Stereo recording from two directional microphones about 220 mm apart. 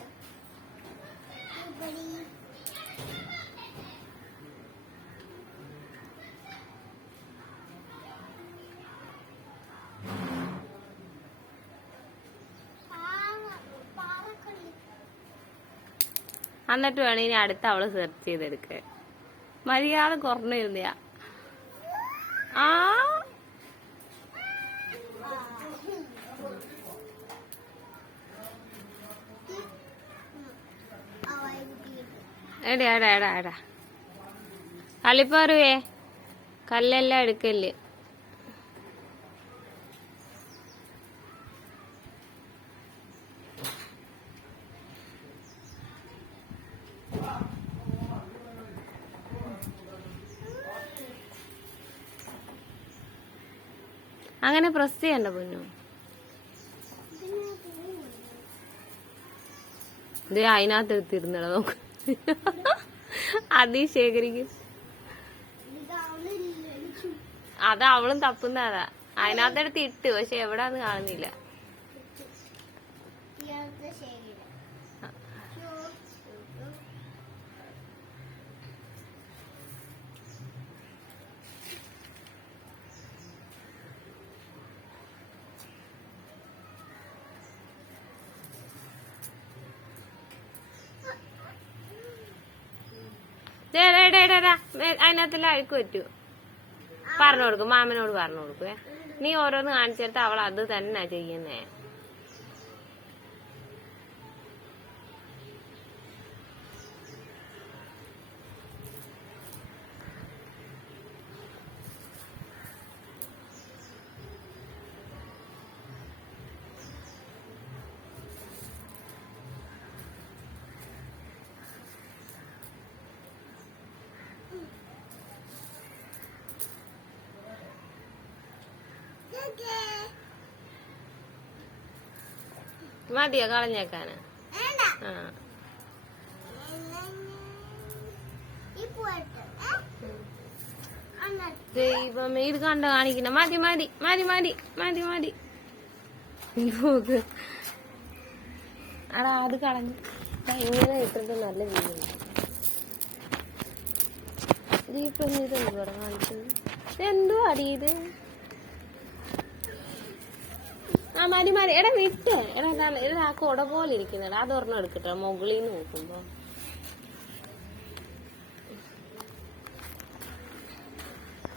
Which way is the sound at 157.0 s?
5° right (ahead or behind).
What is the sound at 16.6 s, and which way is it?
A woman's voice, 5° left (ahead or behind).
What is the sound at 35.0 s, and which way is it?
A woman's voice, centre (ahead or behind).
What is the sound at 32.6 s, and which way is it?
A woman's voice, centre (ahead or behind).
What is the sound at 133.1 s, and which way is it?
A woman's voice, 5° left (ahead or behind).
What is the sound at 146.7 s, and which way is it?
Speech, centre (ahead or behind).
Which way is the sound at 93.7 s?
5° right (ahead or behind).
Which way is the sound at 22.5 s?
5° left (ahead or behind).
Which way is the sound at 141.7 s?
10° left (ahead or behind).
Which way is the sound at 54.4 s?
Centre (ahead or behind).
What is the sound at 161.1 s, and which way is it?
A woman's voice, 15° right (ahead or behind).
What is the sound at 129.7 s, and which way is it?
Baby cry, 20° right (ahead or behind).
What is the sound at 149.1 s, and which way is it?
A woman's voice, 15° right (ahead or behind).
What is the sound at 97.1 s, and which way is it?
Speech, 10° right (ahead or behind).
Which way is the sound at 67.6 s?
Centre (ahead or behind).